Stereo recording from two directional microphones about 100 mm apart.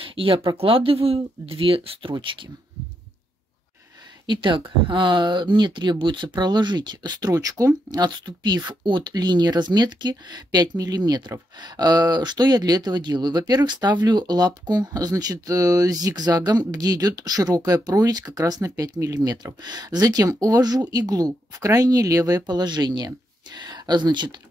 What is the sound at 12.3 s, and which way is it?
Speech, 45° right (ahead or behind).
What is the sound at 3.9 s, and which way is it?
Speech, 45° right (ahead or behind).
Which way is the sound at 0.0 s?
65° right (ahead or behind).